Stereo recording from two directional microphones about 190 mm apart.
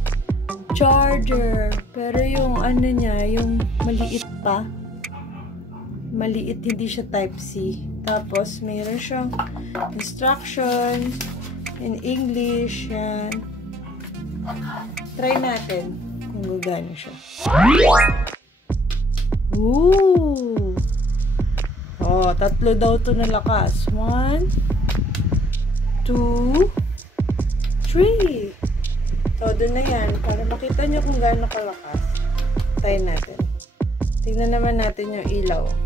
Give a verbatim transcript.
charger. Pero yung ano niya, yung maliit pa. Maliit, hindi siya type C. Tapos, mayroon siyang instructions in English. Yan. Try natin kung gagana siya. Ooh! Oh, tatlo daw to na lakas. One, two, three. Todo na yan. Para makita nyo kung gaano kalakas. Try natin. Tignan naman natin yung ilaw.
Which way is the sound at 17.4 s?
5° right (ahead or behind).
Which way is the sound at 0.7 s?
35° left (ahead or behind).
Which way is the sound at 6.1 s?
40° left (ahead or behind).